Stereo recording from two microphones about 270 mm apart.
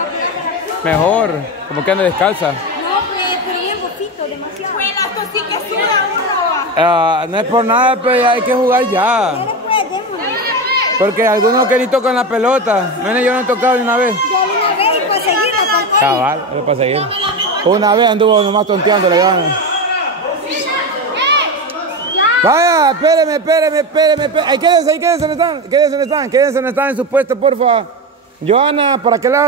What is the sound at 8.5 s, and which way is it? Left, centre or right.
Speech, centre.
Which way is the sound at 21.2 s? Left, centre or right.
Right.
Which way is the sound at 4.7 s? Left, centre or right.
Centre.